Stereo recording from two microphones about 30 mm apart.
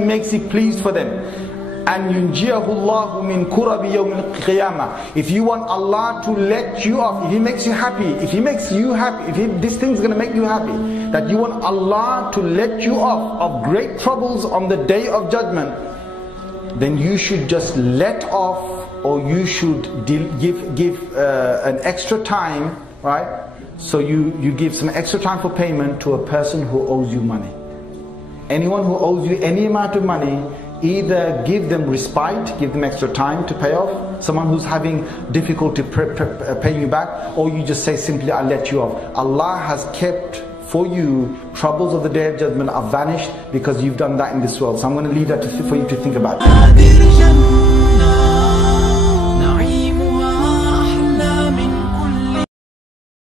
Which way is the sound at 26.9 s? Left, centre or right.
Right.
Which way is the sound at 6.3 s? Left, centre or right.
Centre.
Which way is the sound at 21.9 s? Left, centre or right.
Right.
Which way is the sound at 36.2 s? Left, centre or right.
Right.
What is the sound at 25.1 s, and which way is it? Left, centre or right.
A man's voice, right.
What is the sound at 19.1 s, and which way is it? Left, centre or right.
A man's voice, right.